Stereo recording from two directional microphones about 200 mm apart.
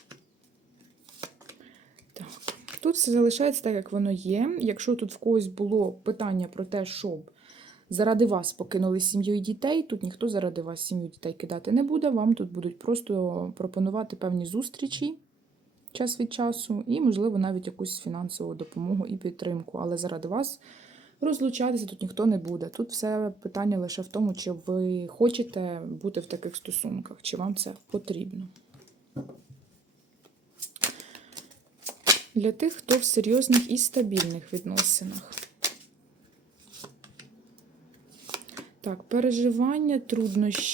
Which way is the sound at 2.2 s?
35° right (ahead or behind).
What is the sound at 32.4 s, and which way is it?
Speech, 35° right (ahead or behind).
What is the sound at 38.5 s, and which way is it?
Speech, 35° right (ahead or behind).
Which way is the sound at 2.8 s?
35° right (ahead or behind).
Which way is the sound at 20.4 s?
30° right (ahead or behind).